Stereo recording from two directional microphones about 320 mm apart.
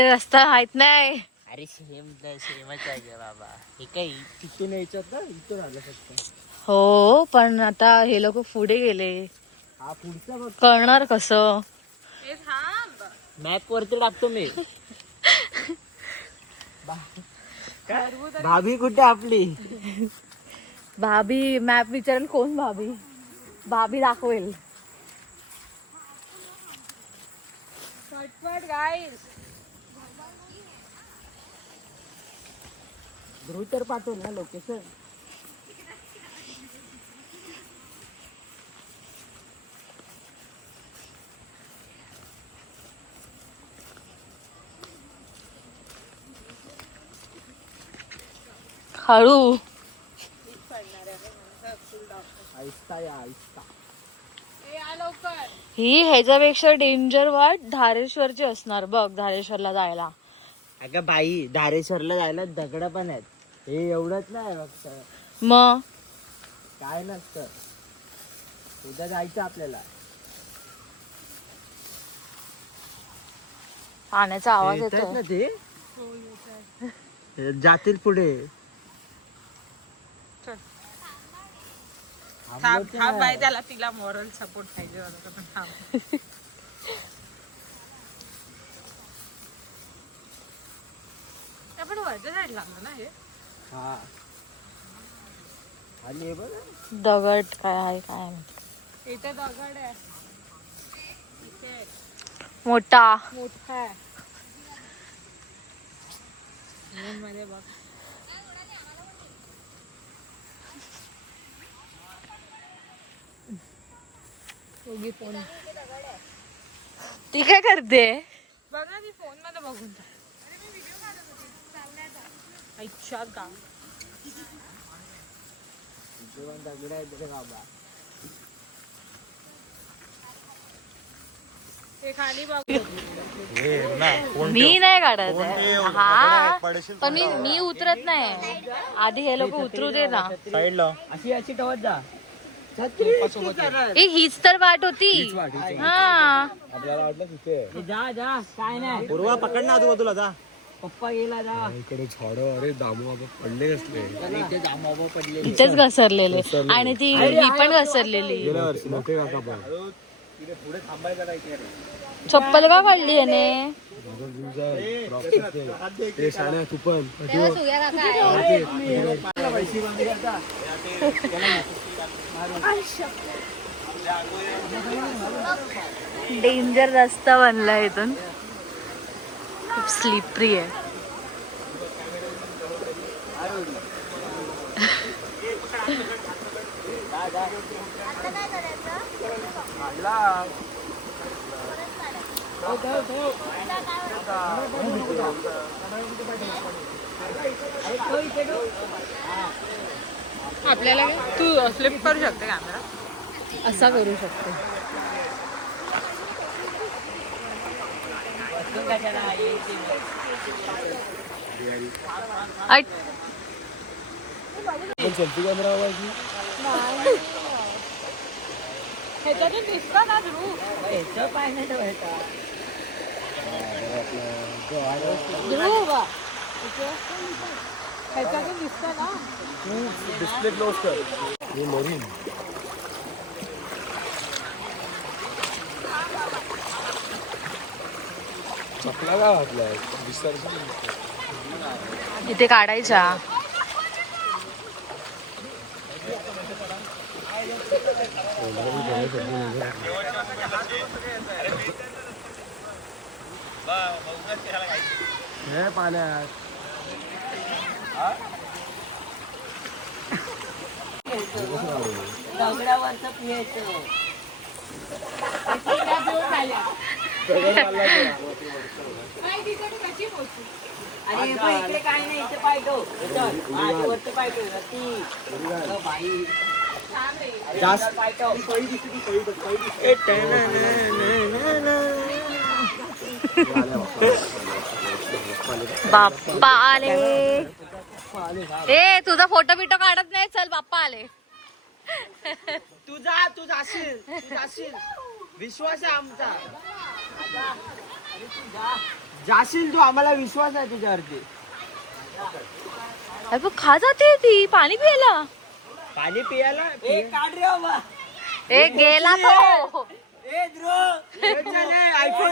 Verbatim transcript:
रस्ता माहित नाही. अरे सेम सेमच आहे बाबा. हे काही तिथून यायच्यात ना इथून आलं फक्त. हो पण आता हे लोक पुढे गेले. हा पुढचा कळणार कसं. मॅप वरती टाकतो मी. भाभी कुठे आपली. भाभी मॅप विचारेल कोण भाभी. भाभी दाखवेल. ध्रुव तर पाठव ना लोकेशन. हळू ही ह्याच्यापेक्षा डेंजर वाट धारेश्वरची असणार बघ. धारेश्वरला जायला. अगं बाई धारेश्वरला जायला दगड पण आहेत. हे एवढंच नाही फक्त. मग काय नसतं. उद्या जायचं आपल्याला. पाण्याचा आवाज येतो ना ते. जातील पुढे. त्याला तिला मॉरल सपोर्ट पाहिजे. आपण वरच्या साईड लागलो ना हे. हा आणि दगड काय आहे काय माहिती. इथे दगड आहे मोठा मोठा. मध्ये बघ फोन. ती काय करते बघ ना. ती फोन मध्ये बघून. अच्छा का दगड आहे बाबा. मी नाही काढत. हा पण मी मी उतरत नाही. आधी हे लोक उतरू दे ना. अशी अशी कवत जा. हीच तर वाट होती. हा जा जा काय नाही. पूर्वा पकड ना आजूबाजूला जा. पप्पा गेला जा. इकडे झाड. अरे जांभू बाबा पडले कसले. जांभू बाबा पडले इथेच घसरलेले. आणि ती ही पण घसरलेली. चप्पल का काढली याने डेंजर रस्ता बनला इथून खूप स्लिपरी आहे. आपल्याला तू स्लिप करू शकते कॅमेरा असा करू शकते. सेल्फी कॅमेरा आवाजी ह्याच्यातून दिसतं ना ध्रुव ह्याचं पाहिजे ध्रुव ह्याच्यातून दिसतं ना डिस्प्ले क्लोज कर. हे मरीन चपला का घातला इथे काढायचा. हे पाण्यात दगडावरचं पियायचं अरे इकडे काय नाही इथे पायटो वरचं पायटो बाई जास्त बाप्पा आले. ए तुझा फोटो बिटो काढत नाही. चल बाप्पा आले. तुझा तू जाशील तू जाशील विश्वास आहे आमचा. जाशील तू आम्हाला विश्वास आहे तुझ्यावरती. अरे खा जाते ती पाणी पियाला पाणी पियाला ए काढ रे बाबा ए गेला तो ए ध्रुव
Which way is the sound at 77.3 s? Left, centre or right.
Left.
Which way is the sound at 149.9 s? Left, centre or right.
Right.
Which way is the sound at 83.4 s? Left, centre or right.
Centre.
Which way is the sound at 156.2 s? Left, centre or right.
Centre.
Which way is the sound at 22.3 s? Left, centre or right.
Centre.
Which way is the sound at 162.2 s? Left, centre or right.
Centre.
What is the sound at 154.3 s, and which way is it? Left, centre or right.
Speech, left.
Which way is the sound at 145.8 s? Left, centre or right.
Centre.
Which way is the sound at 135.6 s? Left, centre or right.
Centre.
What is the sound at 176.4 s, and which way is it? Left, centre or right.
Speech, centre.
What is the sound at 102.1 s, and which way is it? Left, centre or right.
Speech, centre.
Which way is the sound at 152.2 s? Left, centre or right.
Left.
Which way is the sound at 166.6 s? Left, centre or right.
Left.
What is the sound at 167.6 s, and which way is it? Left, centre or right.
Speech, right.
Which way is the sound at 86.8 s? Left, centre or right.
Centre.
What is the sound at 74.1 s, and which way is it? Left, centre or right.
Speech, centre.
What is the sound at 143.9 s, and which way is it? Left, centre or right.
A woman's voice, centre.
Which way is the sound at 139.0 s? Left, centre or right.
Centre.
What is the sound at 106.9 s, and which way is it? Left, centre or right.
Speech, centre.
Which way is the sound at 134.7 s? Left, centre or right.
Centre.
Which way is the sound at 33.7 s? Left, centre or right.
Centre.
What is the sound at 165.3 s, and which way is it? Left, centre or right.
Speech, left.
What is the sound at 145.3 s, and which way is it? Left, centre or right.
Speech, left.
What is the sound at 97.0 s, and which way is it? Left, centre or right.
Speech, centre.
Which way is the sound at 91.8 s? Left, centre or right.
Centre.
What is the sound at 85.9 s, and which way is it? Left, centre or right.
Speech, centre.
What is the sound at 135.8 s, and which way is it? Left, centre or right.
A woman's voice, centre.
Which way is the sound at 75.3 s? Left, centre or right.
Left.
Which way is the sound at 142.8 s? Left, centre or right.
Left.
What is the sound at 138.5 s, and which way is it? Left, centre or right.
Speech, left.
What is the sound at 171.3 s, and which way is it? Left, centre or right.
Speech, centre.